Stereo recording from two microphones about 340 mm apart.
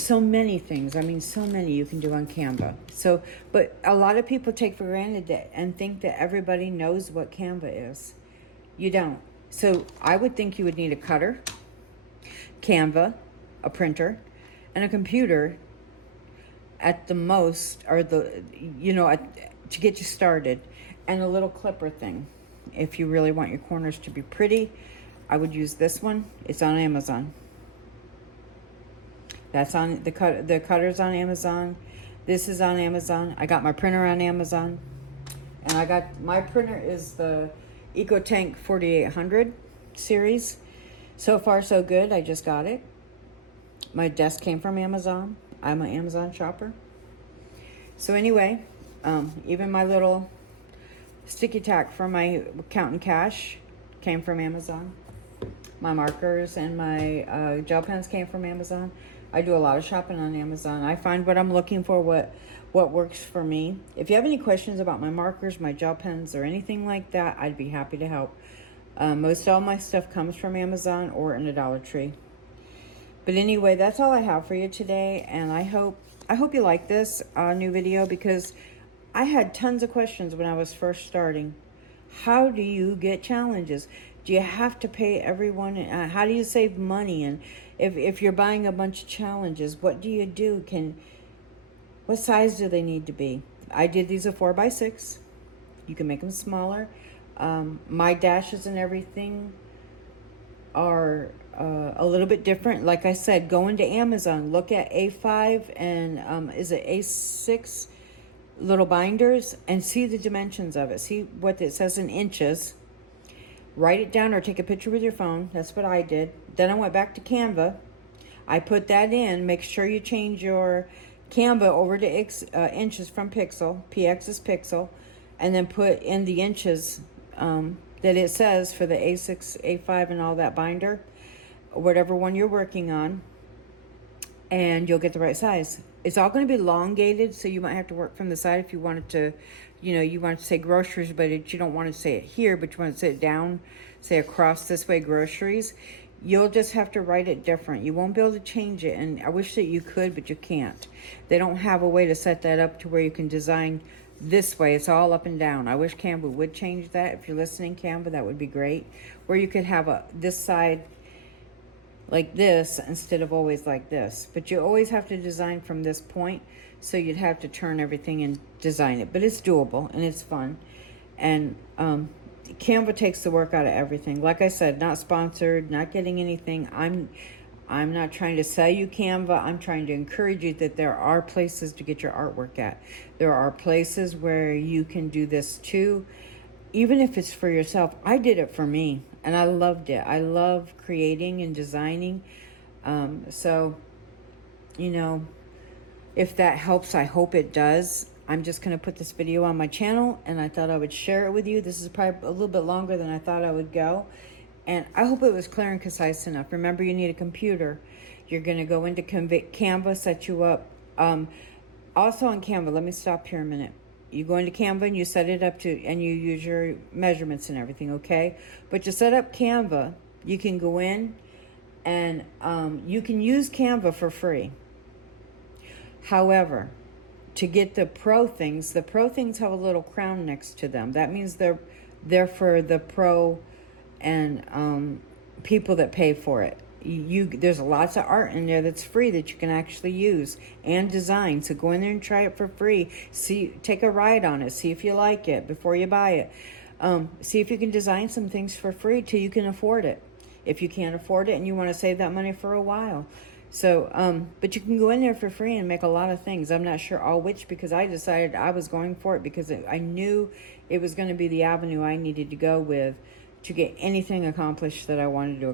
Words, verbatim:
So many things. I mean, so many you can do on Canva. So, but a lot of people take for granted that and think that everybody knows what Canva is. You don't. So I would think you would need a cutter, Canva, a printer, and a computer at the most, or the, you know, at, to get you started, and a little clipper thing. If you really want your corners to be pretty, I would use this one. It's on Amazon. That's on the cut. The cutter's on Amazon. This is on Amazon. I got my printer on Amazon, and I got my printer is the EcoTank forty-eight hundred series. So far, so good. I just got it. My desk came from Amazon. I'm an Amazon shopper. So anyway, um, even my little sticky tack for my Counting Cash came from Amazon. My markers and my uh, gel pens came from Amazon. I do a lot of shopping on Amazon. I find what I'm looking for, what what works for me. If you have any questions about my markers, my gel pens, or anything like that, I'd be happy to help. Uh, most all my stuff comes from Amazon or in a Dollar Tree. But anyway, that's all I have for you today, and I hope I hope you like this uh, new video, because I had tons of questions when I was first starting. How do you get challenges? Do you have to pay everyone? Uh, how do you save money? And if, if you're buying a bunch of challenges, what do you do? Can what size do they need to be? I did these a four by six. You can make them smaller. Um, my dashes and everything are uh, a little bit different. Like I said, go into Amazon, look at A five and um, is it A six little binders, and see the dimensions of it. See what it says in inches. Write it down or take a picture with your phone. That's what I did. Then I went back to Canva. I put that in. Make sure you change your Canva over to X, uh, inches from pixel. P X is pixel. And then put in the inches um, that it says for the A six, A five, and all that binder. Whatever one you're working on. And you'll get the right size. It's all going to be elongated, so you might have to work from the side if you wanted to, you know, you want to say groceries, but it, you don't want to say it here, but you want to say it down, say across this way, groceries. You'll just have to write it different. You won't be able to change it, and I wish that you could, but you can't. They don't have a way to set that up to where you can design this way. It's all up and down. I wish Canva would change that. If you're listening, Canva, that would be great. Where you could have a this side like this instead of always like this. But you always have to design from this point, so you'd have to turn everything and design it. But it's doable and it's fun. And um, Canva takes the work out of everything. Like I said, not sponsored, not getting anything. I'm I'm not trying to sell you Canva. I'm trying to encourage you that there are places to get your artwork at. There are places where you can do this too, even if it's for yourself. I did it for me, and I loved it. I love creating and designing. Um, so, you know, if that helps, I hope it does. I'm just going to put this video on my channel, and I thought I would share it with you. This is probably a little bit longer than I thought I would go. And I hope it was clear and concise enough. Remember, you need a computer. You're going to go into Canva, set you up. Um, also on Canva, let me stop here a minute. You go into Canva and you set it up to, and you use your measurements and everything, okay? But to set up Canva, you can go in and um, you can use Canva for free. However, to get the pro things, the pro things have a little crown next to them. That means they're they're for the pro and um, people that pay for it. You there's lots of art in there that's free that you can actually use and design. So go in there and try it for free. See, take a ride on it. See if you like it before you buy it. Um, see if you can design some things for free till you can afford it. If you can't afford it and you want to save that money for a while. So, um, but you can go in there for free and make a lot of things. I'm not sure all which, because I decided I was going for it because it, I knew it was going to be the avenue I needed to go with to get anything accomplished that I wanted to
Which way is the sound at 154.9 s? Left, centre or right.
Right.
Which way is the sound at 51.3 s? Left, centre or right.
Right.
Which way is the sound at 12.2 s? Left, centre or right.
Right.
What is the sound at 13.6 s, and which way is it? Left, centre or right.
A woman's voice, right.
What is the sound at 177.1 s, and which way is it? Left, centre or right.
A woman's voice, right.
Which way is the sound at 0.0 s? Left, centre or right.
Right.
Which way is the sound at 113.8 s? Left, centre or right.
Right.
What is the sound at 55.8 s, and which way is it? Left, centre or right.
Speech, right.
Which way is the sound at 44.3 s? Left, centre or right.
Right.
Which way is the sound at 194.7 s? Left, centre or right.
Right.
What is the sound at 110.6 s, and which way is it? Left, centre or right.
Speech, right.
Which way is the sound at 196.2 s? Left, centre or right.
Right.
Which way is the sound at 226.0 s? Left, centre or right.
Right.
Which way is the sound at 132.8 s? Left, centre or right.
Right.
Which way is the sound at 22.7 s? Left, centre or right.
Right.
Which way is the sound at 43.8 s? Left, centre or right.
Right.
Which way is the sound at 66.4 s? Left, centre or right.
Right.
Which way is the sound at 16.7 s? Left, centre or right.
Right.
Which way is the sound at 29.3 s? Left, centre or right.
Right.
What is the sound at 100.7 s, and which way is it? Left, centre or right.
Speech, right.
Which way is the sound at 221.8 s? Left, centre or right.
Right.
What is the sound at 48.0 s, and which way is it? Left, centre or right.
Speech, right.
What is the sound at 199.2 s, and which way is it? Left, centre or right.
A woman's voice, right.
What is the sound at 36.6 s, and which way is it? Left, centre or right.
A woman's voice, right.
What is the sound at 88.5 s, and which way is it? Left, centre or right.
Speech, right.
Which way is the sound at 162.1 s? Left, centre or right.
Right.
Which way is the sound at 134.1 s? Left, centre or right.
Right.